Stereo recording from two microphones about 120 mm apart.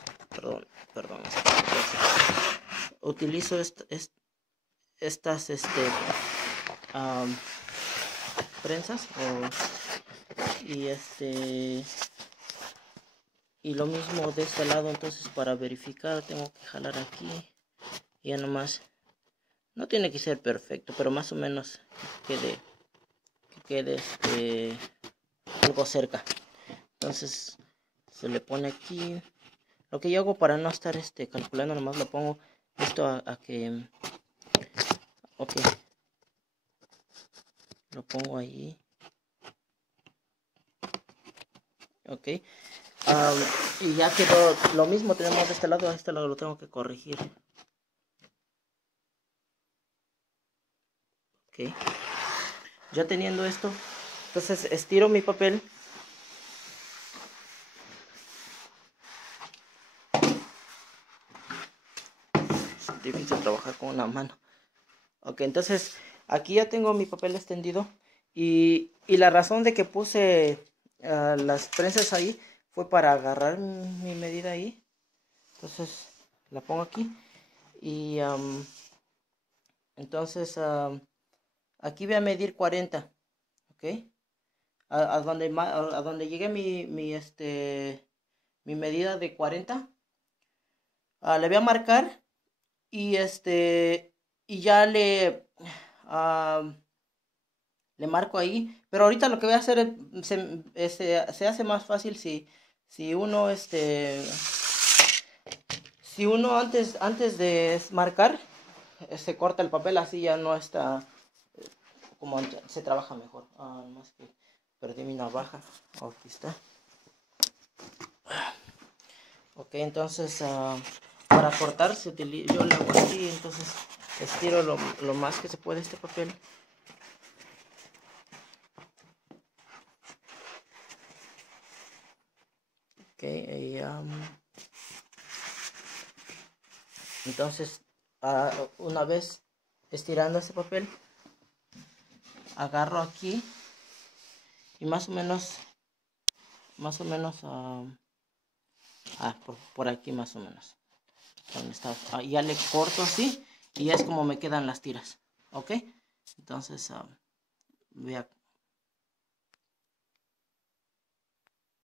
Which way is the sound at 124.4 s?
10° left (ahead or behind).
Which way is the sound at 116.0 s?
5° right (ahead or behind).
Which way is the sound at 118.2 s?
Centre (ahead or behind).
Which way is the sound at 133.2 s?
25° left (ahead or behind).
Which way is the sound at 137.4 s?
10° left (ahead or behind).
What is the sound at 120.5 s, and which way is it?
Speech, 15° left (ahead or behind).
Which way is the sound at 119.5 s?
Centre (ahead or behind).